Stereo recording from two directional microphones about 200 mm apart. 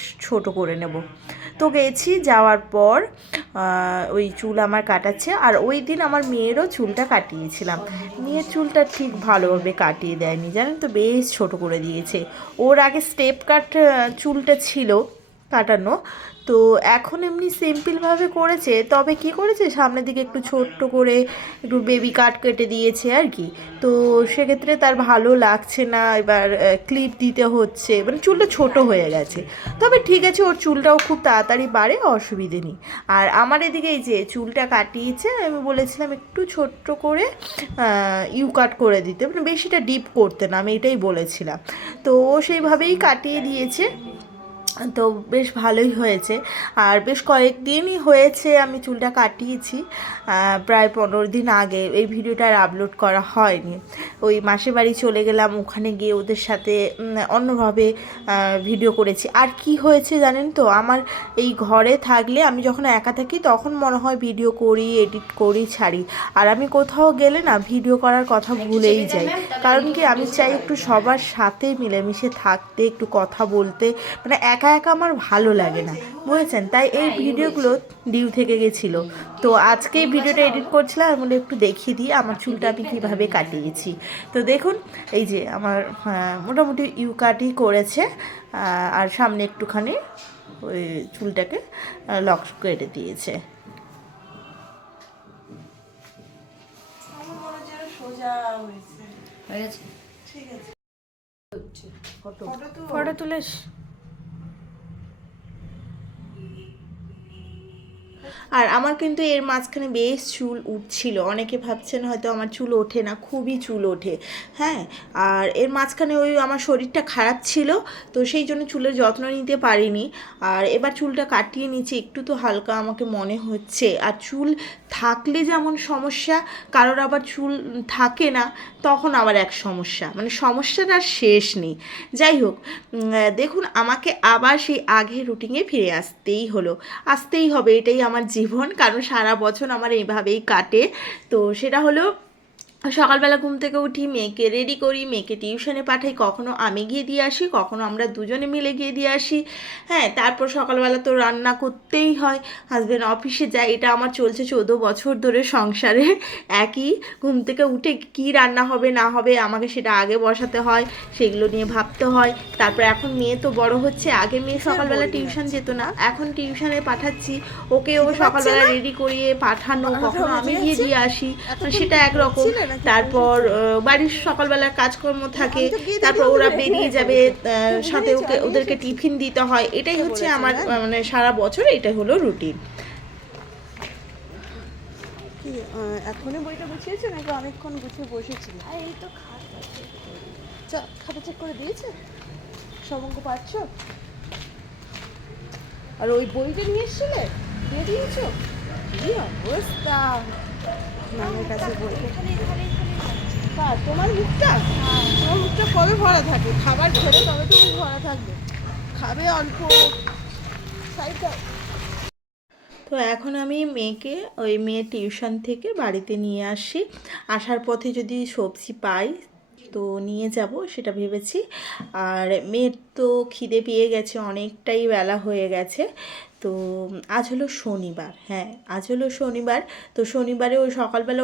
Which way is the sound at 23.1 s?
20° right (ahead or behind).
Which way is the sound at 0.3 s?
15° right (ahead or behind).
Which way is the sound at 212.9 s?
5° right (ahead or behind).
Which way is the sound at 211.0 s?
20° left (ahead or behind).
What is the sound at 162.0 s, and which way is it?
A woman's voice, 5° left (ahead or behind).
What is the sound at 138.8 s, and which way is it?
A woman's voice, 5° left (ahead or behind).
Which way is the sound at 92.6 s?
20° right (ahead or behind).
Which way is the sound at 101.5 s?
Centre (ahead or behind).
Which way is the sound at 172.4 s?
20° left (ahead or behind).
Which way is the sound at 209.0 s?
20° left (ahead or behind).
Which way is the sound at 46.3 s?
15° right (ahead or behind).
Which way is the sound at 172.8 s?
5° left (ahead or behind).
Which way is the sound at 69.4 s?
20° right (ahead or behind).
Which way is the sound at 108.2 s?
Centre (ahead or behind).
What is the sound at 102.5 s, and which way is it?
A woman's voice, 5° right (ahead or behind).